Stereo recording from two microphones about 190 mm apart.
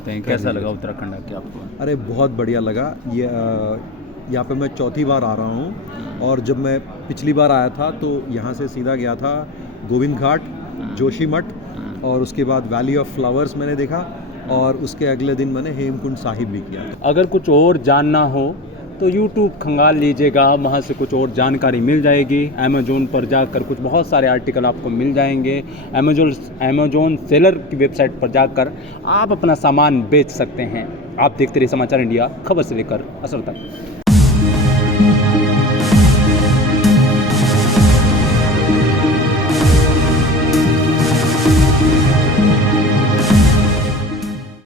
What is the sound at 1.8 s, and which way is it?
A man's voice, 85° left.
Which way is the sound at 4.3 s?
90° left.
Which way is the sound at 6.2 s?
65° left (ahead or behind).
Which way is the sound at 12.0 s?
60° left (ahead or behind).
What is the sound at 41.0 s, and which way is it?
Music, centre (ahead or behind).